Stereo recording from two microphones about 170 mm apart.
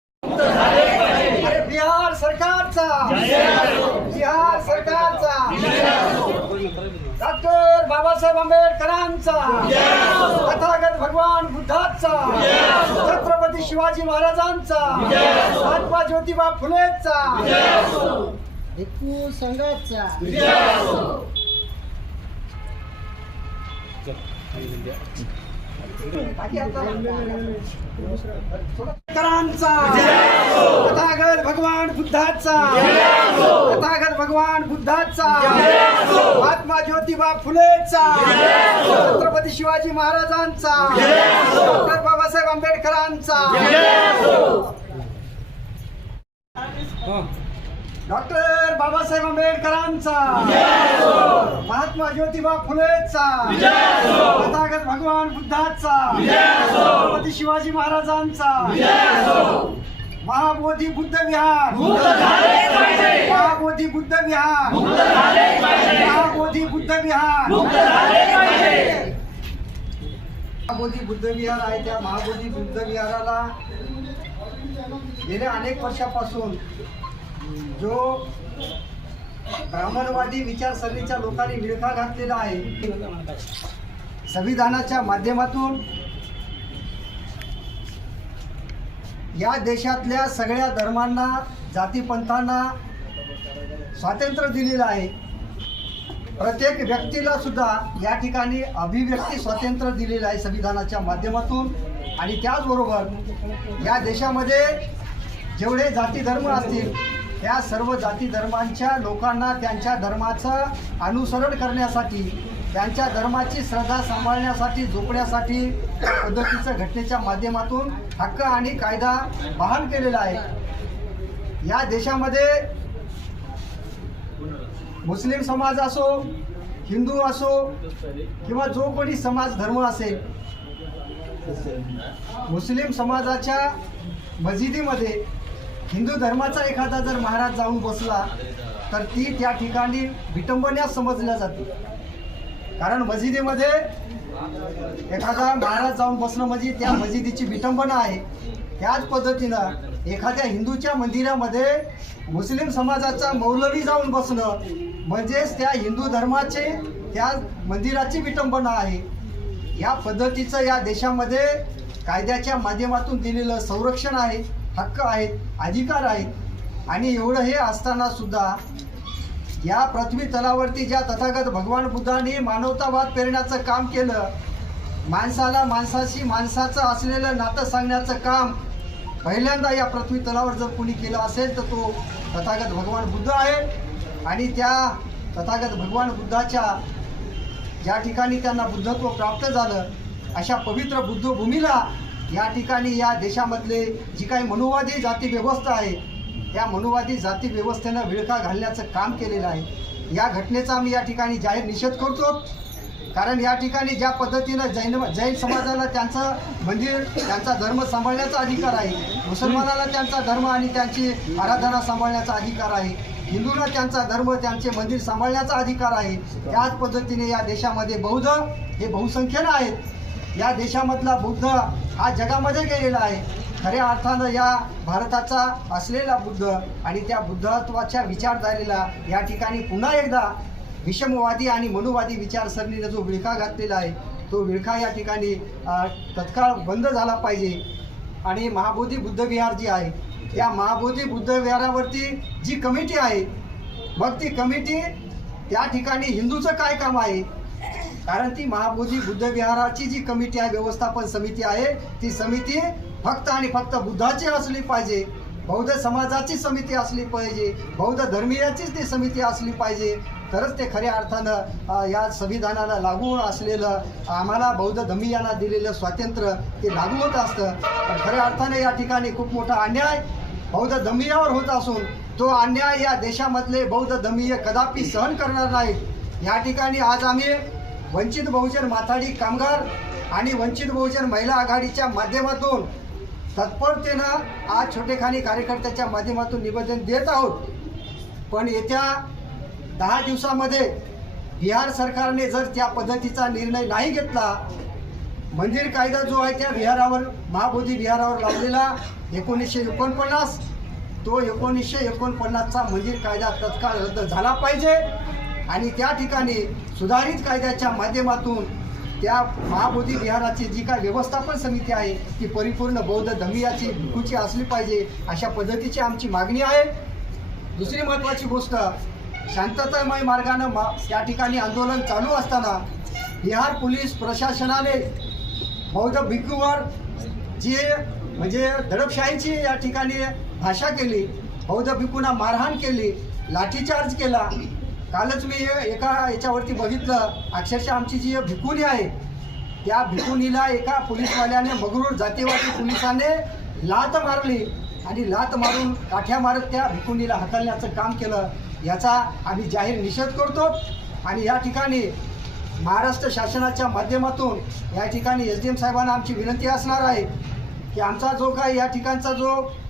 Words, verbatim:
बिहार सरकारचा बिहार सरकारचा डॉक्टर बाबासाहेब आंबेडकरांचा तथागत भगवान बुद्धाचा छत्रपती शिवाजी महाराजांचा महात्मा ज्योतिबा फुलेचा एकू संघाचा तथागत भगवान बुद्धाचा तथागत भगवान बुद्धाचा महात्मा ज्योतिबा फुलेचा छत्रपती शिवाजी महाराजांचा डॉक्टर बाबासाहेब आंबेडकरांचा डॉक्टर बाबासाहेब आंबेडकरांचा महात्मा ज्योतिबा फुलेचा तथागत भगवान बुद्धाचा छत्रपती शिवाजी महाराजांचा महाबोधी बुद्ध विहार महाबोधी बुद्ध विहार महाबोधी बुद्ध विहार महाबोधी बुद्ध विहार आहे त्या महाबोधी बुद्ध विहाराला गेल्या अनेक वर्षापासून जो ब्राह्मणवादी विचारसरणीच्या लोकांनी विळखा घातलेला आहे, संविधानाच्या माध्यमातून या देशातल्या सगळ्या धर्मांना जातीपंथांना स्वातंत्र्य दिलेलं आहे. प्रत्येक व्यक्तीला सुद्धा या ठिकाणी अभिव्यक्ती स्वातंत्र्य दिलेलं आहे संविधानाच्या माध्यमातून. आणि त्याचबरोबर या देशामध्ये जेवढे जाती धर्म असतील त्या सर्व जाती धर्मांच्या लोकांना त्यांच्या धर्माचं अनुसरण करण्यासाठी, त्यांच्या धर्माची श्रद्धा सांभाळण्यासाठी, जोपण्यासाठी पद्धतीचं घटनेच्या माध्यमातून हक्क आणि कायदा बहाल केलेला आहे. या देशामध्ये मुस्लिम समाज असो, हिंदू असो किंवा जो कोणी समाज धर्म असेल, मुस्लिम समाजाच्या मस्जिदीमध्ये हिंदू धर्माचा एखादा जर महाराज जाऊन बसला तर ती त्या ठिकाणी विटंबण्यास समजल्या जाते. कारण मस्जिदीमध्ये एखादा महाराज जाऊन बसणं म्हणजे त्या मस्जिदीची विटंबना आहे. त्याच पद्धतीनं एखाद्या हिंदूच्या मंदिरामध्ये मुस्लिम समाजाचा मौलवी जाऊन बसणं म्हणजेच त्या हिंदू धर्माचे, त्या मंदिराची विटंबना आहे. या पद्धतीचं या देशामध्ये कायद्याच्या माध्यमातून दिलेलं संरक्षण आहे, हक्क आहेत, अधिकार आहेत. आणि एवढं हे असताना सुद्धा या पृथ्वी तलावरती ज्या तथागत भगवान बुद्धांनी मानवतावाद पेरण्याचं काम केलं, माणसाला माणसाशी माणसाचं असलेलं नातं सांगण्याचं काम पहिल्यांदा या पृथ्वी तलावर जर कोणी केलं असेल तर तो तथागत भगवान बुद्ध आहे. आणि त्या तथागत भगवान बुद्धाच्या ज्या ठिकाणी त्यांना बुद्धत्व प्राप्त झालं अशा पवित्र बुद्धभूमीला या ठिकाणी या देशामधले जी काही मनुवादी जाती व्यवस्था आहे या मनुवादी जाती व्यवस्थेनं विळखा घालण्याचं काम केलेलं आहे। या घटनेचा आम्ही या ठिकाणी जाहीर निषेध करतो, कारण या ठिकाणी ज्या पद्धतीनं जैन जैन समाजाला त्यांचं मंदिर त्यांचा धर्म सांभाळण्याचा अधिकार आहे, मुसलमानाला त्यांचा धर्म आणि त्यांची आराधना सांभाळण्याचा अधिकार आहे, हिंदूंना त्यांचा धर्म त्यांचे मंदिर सांभाळण्याचा अधिकार आहे। त्याच पद्धतीने या देशामध्ये बौद्ध हे बहुसंख्येनं आहेत। या देशामधला बुद्ध हा जगामध्ये गेलेला आहे। खऱ्या अर्थानं या भारताचा असलेला बुद्ध आणि त्या बुद्धत्वाच्या विचारधारेला या ठिकाणी पुन्हा एकदा विषमवादी आणि मनुवादी विचारसरणीने जो विळखा घातलेला आहे तो विळखा या ठिकाणी तत्काळ बंद झाला पाहिजे। आणि महाबोधी बुद्ध विहार जी आहे त्या महाबोधी बुद्ध विहारावरती जी कमिटी आहे मग ती कमिटी त्या ठिकाणी हिंदूचं काय काम आहे, कारण ती महाबोधी बुद्ध विहाराची जी कमिटी आहे व्यवस्थापन समिती आहे ती समिती फक्त आणि फक्त बुद्धाची असली पाहिजे, बौद्ध समाजाची समिती असली पाहिजे, बौद्ध धर्मीयाचीच ती समिती असली पाहिजे, तरच ते खऱ्या अर्थानं या संविधानाला लागू असलेलं आम्हाला बौद्ध धर्मीयांना दिलेलं स्वातंत्र्य ते लागू होत असतं। पण खऱ्या अर्थानं या ठिकाणी खूप मोठा अन्याय बौद्ध धर्मीयावर होत असून तो अन्याय या देशामधले बौद्ध धर्मीय कदापि सहन करणार नाहीत। या ठिकाणी आज आम्ही वंचित बहुजन माथाडी कामगार आणि वंचित बहुजन महिला आघाडीच्या माध्यमातून तत्परतेनं आज छोटेखानी कार्यकर्त्याच्या माध्यमातून निवेदन देत आहोत। पण येत्या दहा दिवसामध्ये बिहार सरकारने जर त्या पद्धतीचा निर्णय नाही घेतला, मंदिर कायदा जो आहे त्या विहारावर महाबोधी विहारावर लावलेला एकोणीसशे एकोणपन्नास तो एकोणीसशे एकोणपन्नासचा मंदिर कायदा तत्काळ रद्द झाला पाहिजे आणि त्या ठिकाणी सुधारित कायद्याच्या माध्यमातून त्या महाबोधी विहाराची जी काय व्यवस्थापन समिती आहे ती परिपूर्ण बौद्ध धर्मीयाची भिक्खूची असली पाहिजे, अशा पद्धतीची आमची मागणी आहे। दुसरी महत्त्वाची गोष्ट, शांततामय मार्गानं मा त्या ठिकाणी आंदोलन चालू असताना बिहार पोलीस प्रशासनाने बौद्ध भिक्खूवर जी म्हणजे दडपशाहीची या ठिकाणी भाषा केली, बौद्ध भिक्खूंना मारहाण केली, लाठीचार्ज केला। कालच मी एका याच्यावरती बघितलं, अक्षरशः आमची जी भिक्खुनी आहे त्या भिक्खुनीला एका पोलीसवाल्याने मगरूर जातीवादी पोलिसांनी लात मारली आणि लात मारून काठ्या मारत त्या भिक्खुनीला हाकलण्याचं काम केलं। याचा आम्ही जाहीर निषेध करतो आणि या ठिकाणी महाराष्ट्र शासनाच्या माध्यमातून या ठिकाणी एस डी एम साहेबांना आमची विनंती असणार आहे की आमचा जो काही या ठिकाणचा जो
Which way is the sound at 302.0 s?
10° left (ahead or behind).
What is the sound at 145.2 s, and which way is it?
Speech, centre (ahead or behind).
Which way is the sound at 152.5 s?
Centre (ahead or behind).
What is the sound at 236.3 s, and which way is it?
A woman's voice, centre (ahead or behind).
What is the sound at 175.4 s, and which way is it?
Speech, 5° left (ahead or behind).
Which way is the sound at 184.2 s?
5° left (ahead or behind).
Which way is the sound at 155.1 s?
Centre (ahead or behind).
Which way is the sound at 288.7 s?
10° left (ahead or behind).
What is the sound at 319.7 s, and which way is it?
Speech, 10° left (ahead or behind).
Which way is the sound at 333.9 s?
10° left (ahead or behind).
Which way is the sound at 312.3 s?
10° left (ahead or behind).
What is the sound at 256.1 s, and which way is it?
Speech, 5° left (ahead or behind).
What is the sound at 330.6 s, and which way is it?
Speech, 10° left (ahead or behind).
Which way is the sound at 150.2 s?
Centre (ahead or behind).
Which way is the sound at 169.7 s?
5° left (ahead or behind).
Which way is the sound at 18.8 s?
70° right (ahead or behind).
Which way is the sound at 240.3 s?
5° left (ahead or behind).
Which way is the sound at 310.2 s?
5° left (ahead or behind).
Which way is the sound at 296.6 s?
10° left (ahead or behind).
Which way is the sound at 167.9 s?
5° left (ahead or behind).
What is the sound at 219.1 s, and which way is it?
A woman's voice, 5° left (ahead or behind).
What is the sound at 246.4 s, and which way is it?
Speech, centre (ahead or behind).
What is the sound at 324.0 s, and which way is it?
Speech, 5° left (ahead or behind).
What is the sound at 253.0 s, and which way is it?
Speech, 5° left (ahead or behind).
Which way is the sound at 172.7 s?
Centre (ahead or behind).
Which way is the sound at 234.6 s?
Centre (ahead or behind).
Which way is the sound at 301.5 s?
35° left (ahead or behind).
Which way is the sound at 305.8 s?
10° left (ahead or behind).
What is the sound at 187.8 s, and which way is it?
Speech, centre (ahead or behind).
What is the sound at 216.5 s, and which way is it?
A woman's voice, centre (ahead or behind).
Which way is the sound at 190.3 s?
5° left (ahead or behind).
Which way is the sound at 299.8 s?
10° left (ahead or behind).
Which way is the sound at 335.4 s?
10° left (ahead or behind).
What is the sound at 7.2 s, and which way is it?
Speech, centre (ahead or behind).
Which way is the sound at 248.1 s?
5° left (ahead or behind).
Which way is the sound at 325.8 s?
10° left (ahead or behind).